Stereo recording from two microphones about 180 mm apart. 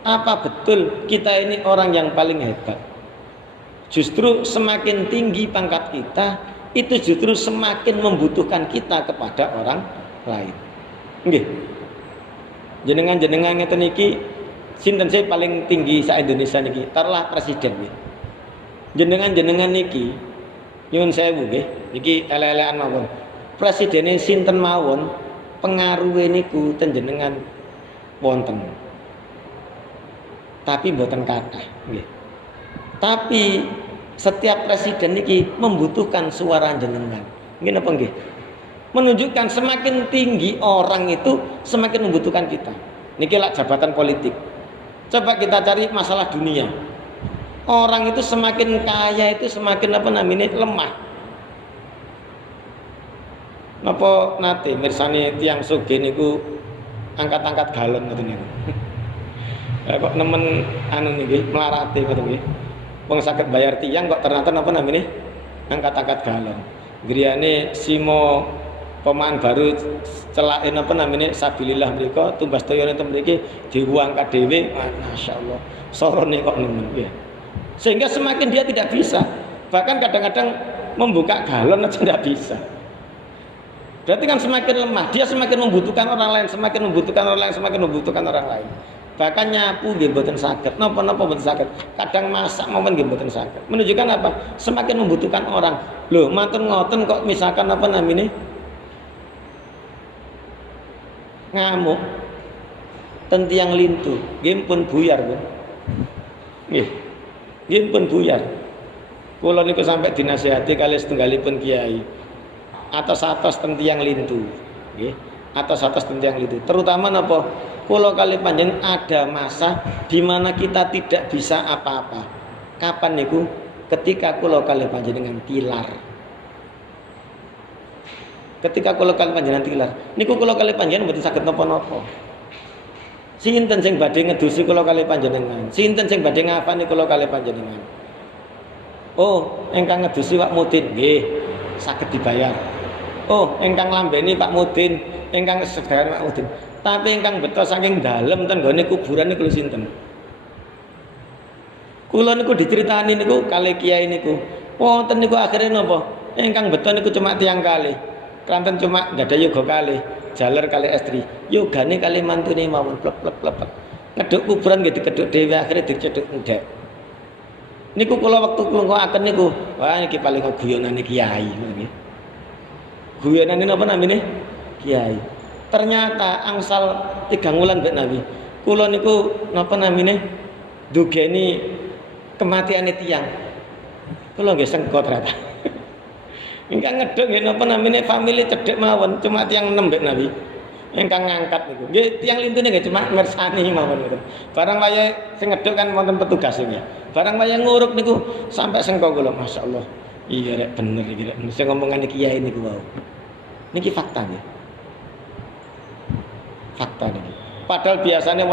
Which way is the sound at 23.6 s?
25° right (ahead or behind).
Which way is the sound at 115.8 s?
30° right (ahead or behind).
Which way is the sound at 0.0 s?
30° right (ahead or behind).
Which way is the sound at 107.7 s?
25° right (ahead or behind).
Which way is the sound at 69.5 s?
30° right (ahead or behind).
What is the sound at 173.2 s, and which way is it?
A man's voice, 25° right (ahead or behind).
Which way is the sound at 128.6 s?
30° right (ahead or behind).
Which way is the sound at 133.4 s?
25° right (ahead or behind).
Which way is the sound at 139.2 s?
25° right (ahead or behind).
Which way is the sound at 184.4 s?
25° right (ahead or behind).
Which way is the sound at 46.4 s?
30° right (ahead or behind).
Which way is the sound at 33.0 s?
25° right (ahead or behind).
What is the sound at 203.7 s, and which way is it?
A man's voice, 25° right (ahead or behind).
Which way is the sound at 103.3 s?
25° right (ahead or behind).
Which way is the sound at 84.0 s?
25° right (ahead or behind).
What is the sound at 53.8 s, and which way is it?
A woman's voice, 30° right (ahead or behind).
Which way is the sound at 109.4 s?
30° right (ahead or behind).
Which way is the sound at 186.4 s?
30° right (ahead or behind).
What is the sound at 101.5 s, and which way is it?
A man's voice, 30° right (ahead or behind).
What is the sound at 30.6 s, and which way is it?
A man's voice, 25° right (ahead or behind).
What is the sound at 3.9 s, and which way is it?
Speech, 30° right (ahead or behind).